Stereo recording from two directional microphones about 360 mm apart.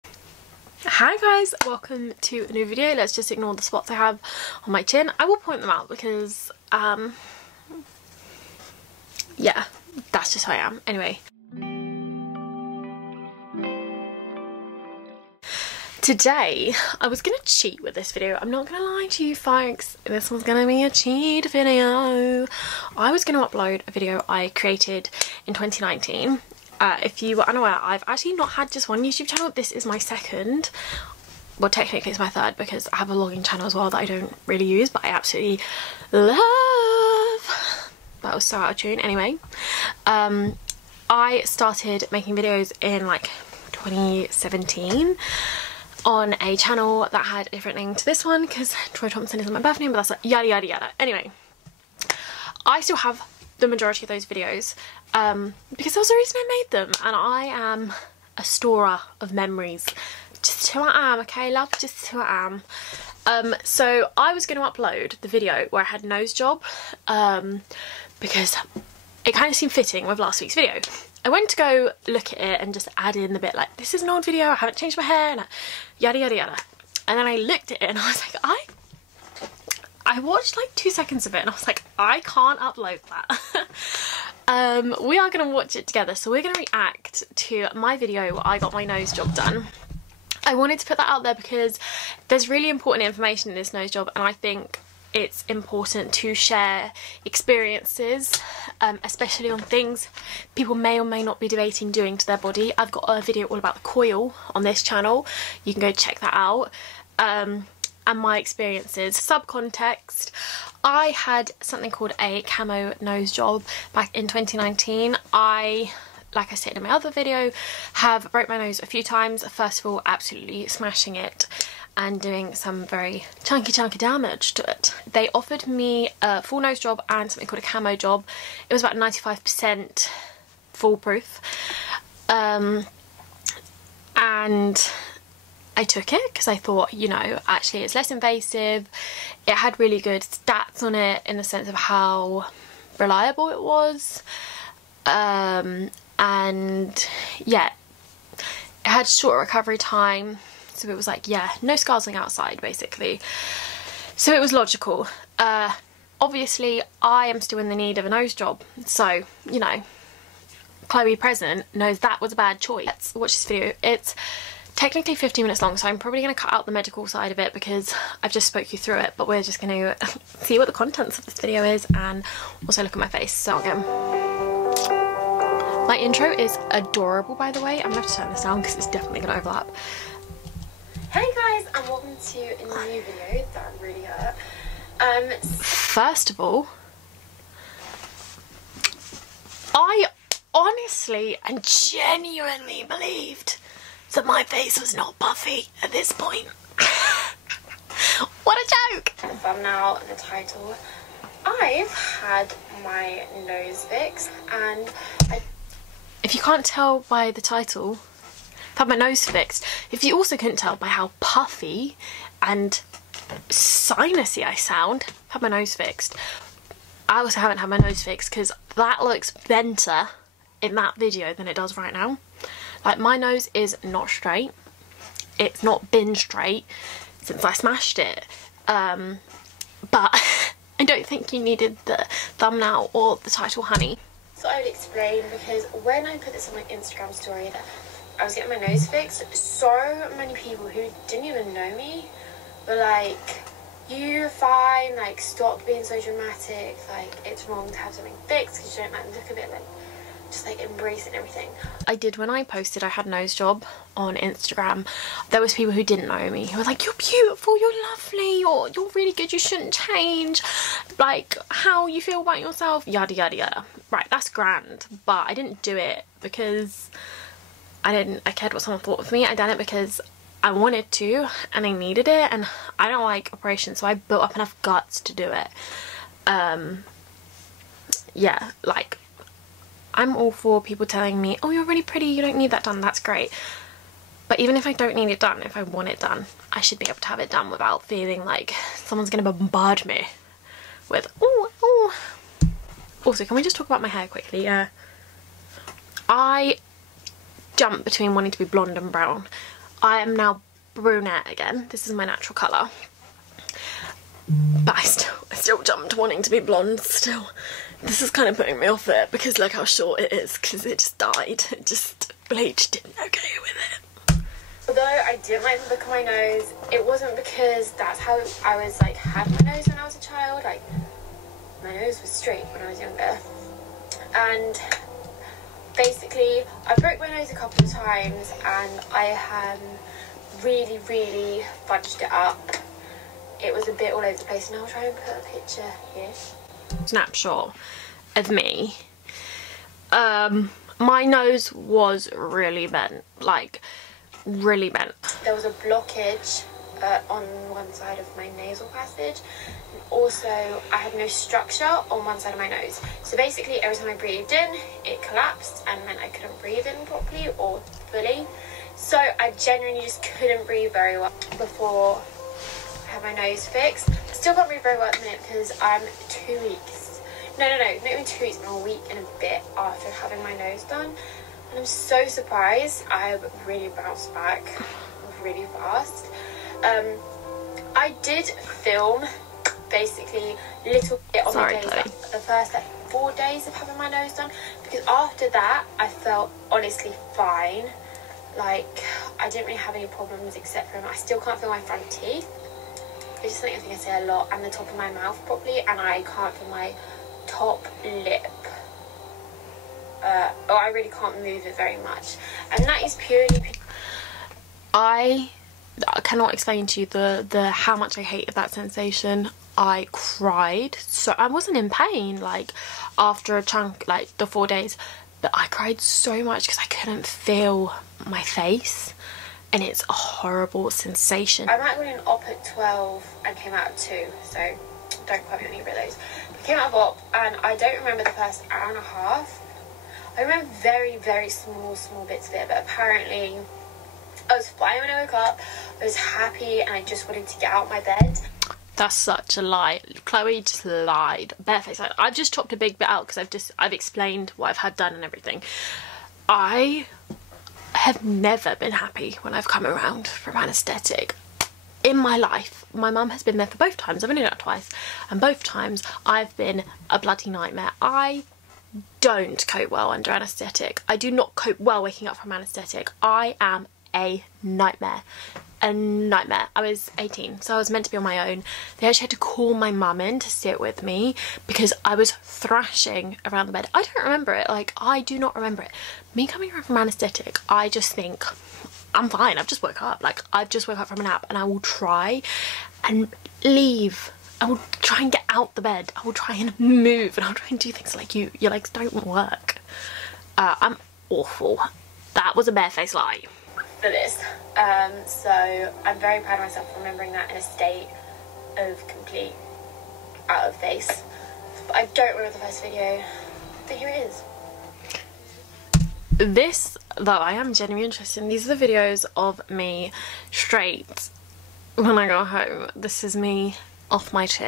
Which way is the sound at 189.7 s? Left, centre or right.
Centre.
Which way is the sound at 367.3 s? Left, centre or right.
Centre.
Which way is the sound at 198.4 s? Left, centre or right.
Centre.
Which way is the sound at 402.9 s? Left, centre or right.
Centre.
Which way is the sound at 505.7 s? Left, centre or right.
Centre.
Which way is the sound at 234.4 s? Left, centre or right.
Centre.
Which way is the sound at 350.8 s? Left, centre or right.
Centre.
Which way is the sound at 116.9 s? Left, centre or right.
Centre.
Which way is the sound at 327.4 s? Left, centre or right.
Centre.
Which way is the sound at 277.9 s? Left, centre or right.
Centre.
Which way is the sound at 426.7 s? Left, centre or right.
Centre.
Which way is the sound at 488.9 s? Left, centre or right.
Centre.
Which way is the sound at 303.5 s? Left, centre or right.
Centre.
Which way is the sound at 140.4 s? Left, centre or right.
Centre.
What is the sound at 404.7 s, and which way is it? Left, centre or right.
A woman's voice, centre.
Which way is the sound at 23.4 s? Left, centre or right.
Centre.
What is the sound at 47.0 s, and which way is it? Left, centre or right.
Speech, centre.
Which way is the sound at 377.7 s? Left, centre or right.
Centre.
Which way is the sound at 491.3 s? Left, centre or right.
Centre.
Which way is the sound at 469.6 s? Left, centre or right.
Centre.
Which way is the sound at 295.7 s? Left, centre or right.
Centre.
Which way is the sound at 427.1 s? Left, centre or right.
Centre.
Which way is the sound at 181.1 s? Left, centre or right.
Centre.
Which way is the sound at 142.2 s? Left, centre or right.
Centre.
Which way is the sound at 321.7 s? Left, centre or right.
Centre.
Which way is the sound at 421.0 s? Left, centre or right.
Centre.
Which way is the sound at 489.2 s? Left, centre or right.
Centre.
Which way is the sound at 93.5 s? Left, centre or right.
Centre.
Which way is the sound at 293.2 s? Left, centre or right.
Centre.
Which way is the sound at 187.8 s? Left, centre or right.
Centre.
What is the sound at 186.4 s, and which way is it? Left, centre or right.
Speech, left.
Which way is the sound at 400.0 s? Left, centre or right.
Centre.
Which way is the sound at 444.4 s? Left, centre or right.
Centre.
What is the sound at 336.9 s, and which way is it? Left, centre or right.
Speech, centre.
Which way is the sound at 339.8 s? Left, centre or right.
Centre.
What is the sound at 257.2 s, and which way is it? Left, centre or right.
A woman's voice, centre.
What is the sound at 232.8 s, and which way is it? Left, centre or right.
Speech, centre.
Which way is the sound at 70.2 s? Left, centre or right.
Centre.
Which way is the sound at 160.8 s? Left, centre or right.
Centre.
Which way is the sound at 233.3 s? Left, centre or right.
Centre.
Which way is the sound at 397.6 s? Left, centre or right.
Centre.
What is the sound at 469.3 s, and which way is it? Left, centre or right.
A woman's voice, left.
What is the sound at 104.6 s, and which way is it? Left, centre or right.
Speech, centre.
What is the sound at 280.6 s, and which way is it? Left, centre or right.
Speech, centre.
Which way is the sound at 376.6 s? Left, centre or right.
Centre.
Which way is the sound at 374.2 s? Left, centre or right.
Centre.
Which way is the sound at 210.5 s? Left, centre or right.
Centre.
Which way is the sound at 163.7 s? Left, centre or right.
Centre.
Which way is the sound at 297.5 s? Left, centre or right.
Centre.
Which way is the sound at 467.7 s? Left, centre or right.
Centre.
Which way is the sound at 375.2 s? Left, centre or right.
Centre.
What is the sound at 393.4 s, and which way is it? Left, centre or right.
Speech, centre.